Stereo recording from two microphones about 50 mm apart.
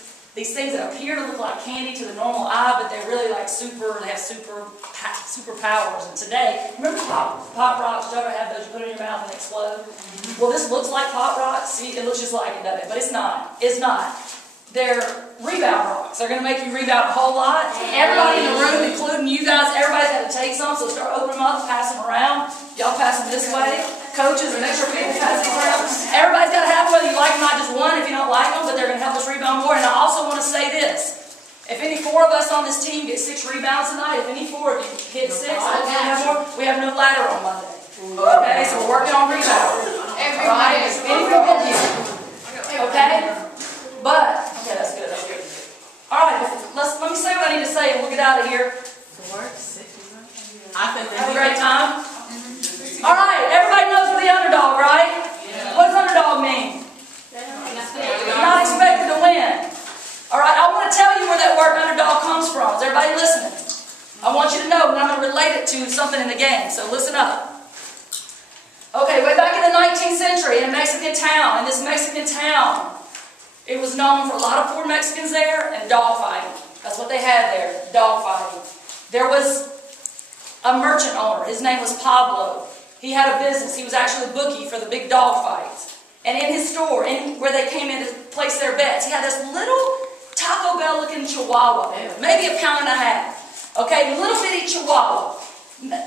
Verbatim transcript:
these things that appear to look like candy to the normal eye, but they're really like super, they have super superpowers. And today, remember Pop, Pop Rocks? Did you ever have those? You put it in your mouth and explode? Mm-hmm. Well, this looks like Pop Rocks. See, it looks just like it, doesn't it? But it's not. It's not. They're rebound rocks. They're going to make you rebound a whole lot. Everybody in the room, including you guys, everybody's got to take some, so start opening them up, pass them around. Y'all pass them this way. Coaches and extra people pass these around. Everybody's got to have whether you like them, not just one if you don't like them, but they're going to help us rebound more. And I also want to say this. If any four of us on this team get six rebounds tonight, if any four of you hit six, and we have more, we have no ladder on Monday. Okay, so we're working on rebound. Right? If any four of you. Okay? But, okay, that's good, that's good. All right, let's, let me say what I need to say and we'll get out of here. Four, six, I think have a great time. Mm-hmm. All right, everybody knows we're the underdog, right? Yeah. What does underdog mean? You're not expected to win. All right, I want to tell you where that word underdog comes from. Is everybody listening? I want you to know, and I'm going to relate it to something in the game, so listen up. Okay, way back in the nineteenth century, in a Mexican town, in this Mexican town, it was known for a lot of poor Mexicans there and dogfighting. That's what they had there, dogfighting. There was a merchant owner. His name was Pablo. He had a business. He was actually a bookie for the big dog fights. And in his store, in where they came in to place their bets, he had this little Taco Bell looking chihuahua there, maybe a pound and a half. Okay, little bitty chihuahua.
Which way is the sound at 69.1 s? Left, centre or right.
Centre.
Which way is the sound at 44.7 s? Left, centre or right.
Centre.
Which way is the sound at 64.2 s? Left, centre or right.
Centre.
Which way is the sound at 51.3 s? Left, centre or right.
Centre.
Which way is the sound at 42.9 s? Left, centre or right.
Centre.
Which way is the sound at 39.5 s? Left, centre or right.
Left.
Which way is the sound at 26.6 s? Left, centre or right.
Centre.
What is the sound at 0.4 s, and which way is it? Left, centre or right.
A woman's voice, centre.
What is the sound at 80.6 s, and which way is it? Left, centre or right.
A woman's voice, centre.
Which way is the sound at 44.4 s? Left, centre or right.
Centre.